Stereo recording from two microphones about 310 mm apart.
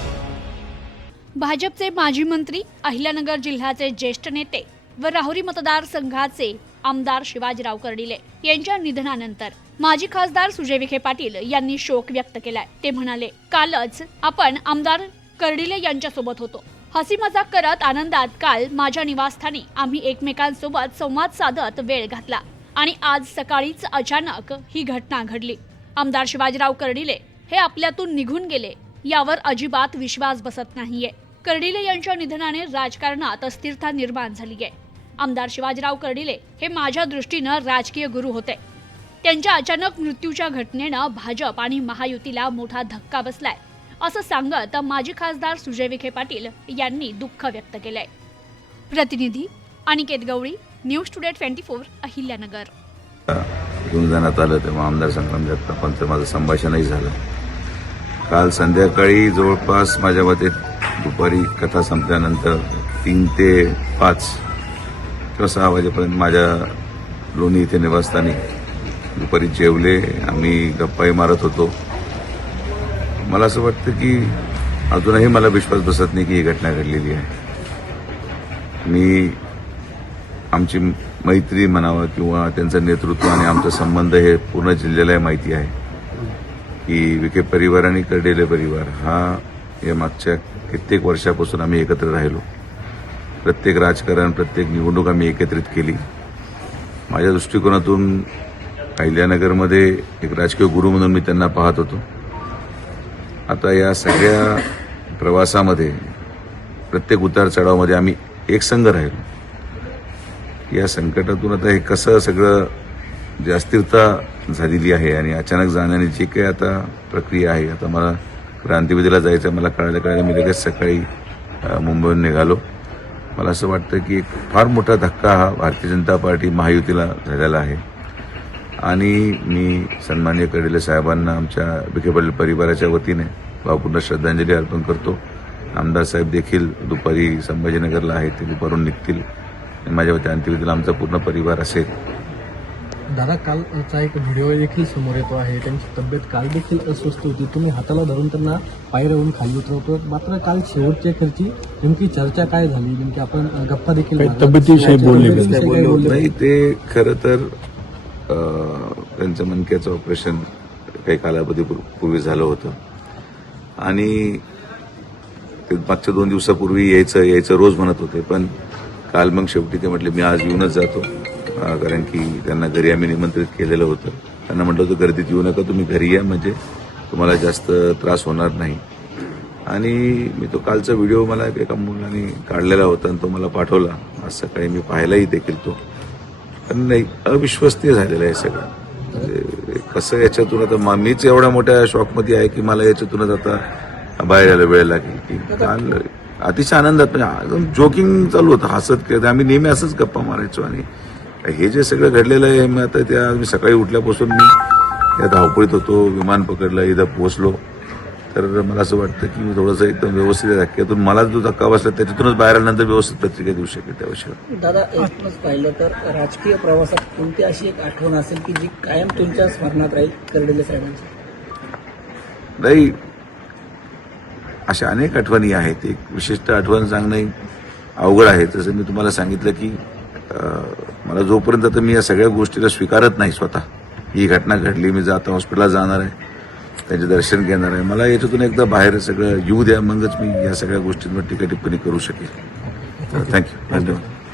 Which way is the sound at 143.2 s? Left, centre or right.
Right.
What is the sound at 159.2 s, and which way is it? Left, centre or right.
Speech, centre.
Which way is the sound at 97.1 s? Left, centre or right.
Centre.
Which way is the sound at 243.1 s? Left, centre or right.
Centre.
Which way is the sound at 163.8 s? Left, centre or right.
Centre.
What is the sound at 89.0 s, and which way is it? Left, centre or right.
A man's voice, centre.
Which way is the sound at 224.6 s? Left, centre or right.
Centre.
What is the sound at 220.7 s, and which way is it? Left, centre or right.
Speech, right.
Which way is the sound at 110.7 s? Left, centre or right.
Centre.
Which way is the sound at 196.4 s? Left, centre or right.
Centre.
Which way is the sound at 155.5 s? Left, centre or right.
Centre.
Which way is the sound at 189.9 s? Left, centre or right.
Centre.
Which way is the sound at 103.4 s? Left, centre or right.
Centre.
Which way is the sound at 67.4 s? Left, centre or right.
Centre.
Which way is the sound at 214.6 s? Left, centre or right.
Right.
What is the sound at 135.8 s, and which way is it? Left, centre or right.
Speech, centre.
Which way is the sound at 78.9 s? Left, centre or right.
Centre.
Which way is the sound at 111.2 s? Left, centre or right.
Centre.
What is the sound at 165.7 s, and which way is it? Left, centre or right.
Speech, centre.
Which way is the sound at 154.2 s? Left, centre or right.
Centre.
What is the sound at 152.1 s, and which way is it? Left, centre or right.
Speech, centre.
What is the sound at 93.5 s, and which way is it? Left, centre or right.
A man's voice, centre.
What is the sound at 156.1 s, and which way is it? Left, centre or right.
Speech, centre.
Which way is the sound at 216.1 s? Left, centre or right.
Right.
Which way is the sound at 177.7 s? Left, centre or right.
Centre.